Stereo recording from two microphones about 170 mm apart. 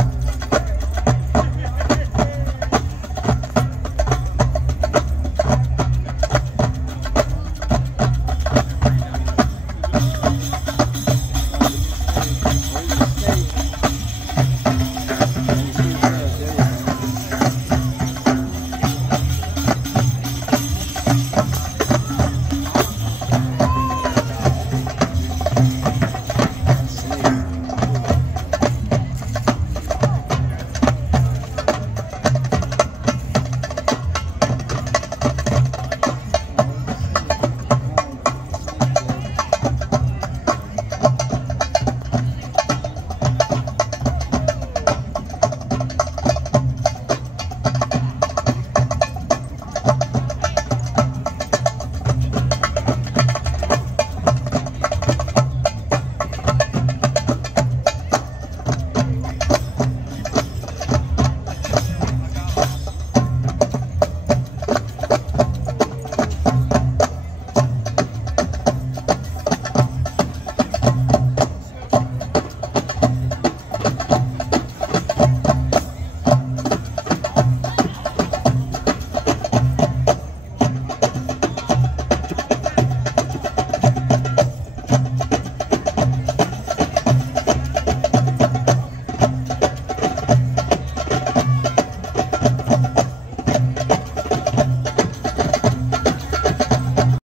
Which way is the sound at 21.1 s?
Centre (ahead or behind).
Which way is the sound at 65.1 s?
Centre (ahead or behind).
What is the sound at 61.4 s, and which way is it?
Clip-clop, 20° left (ahead or behind).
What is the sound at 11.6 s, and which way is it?
Music, 10° left (ahead or behind).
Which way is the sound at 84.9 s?
40° left (ahead or behind).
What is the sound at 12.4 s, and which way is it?
Jingle bell, 10° left (ahead or behind).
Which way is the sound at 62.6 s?
20° left (ahead or behind).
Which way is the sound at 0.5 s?
10° left (ahead or behind).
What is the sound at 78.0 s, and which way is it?
Music, 30° left (ahead or behind).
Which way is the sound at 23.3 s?
Centre (ahead or behind).